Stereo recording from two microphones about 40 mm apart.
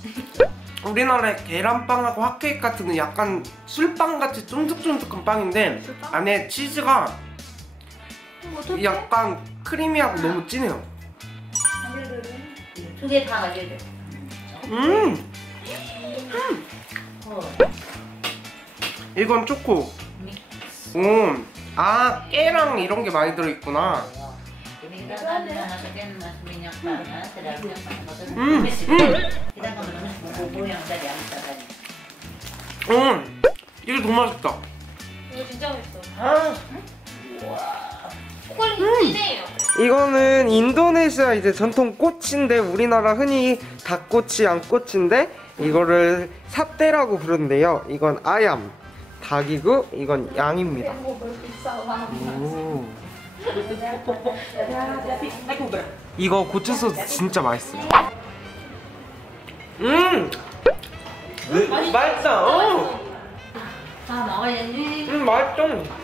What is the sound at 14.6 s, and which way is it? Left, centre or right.
Music, centre.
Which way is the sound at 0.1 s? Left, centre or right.
Centre.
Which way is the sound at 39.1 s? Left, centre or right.
Left.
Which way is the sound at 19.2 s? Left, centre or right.
Right.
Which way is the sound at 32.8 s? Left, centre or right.
Centre.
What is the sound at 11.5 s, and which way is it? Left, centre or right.
Music, centre.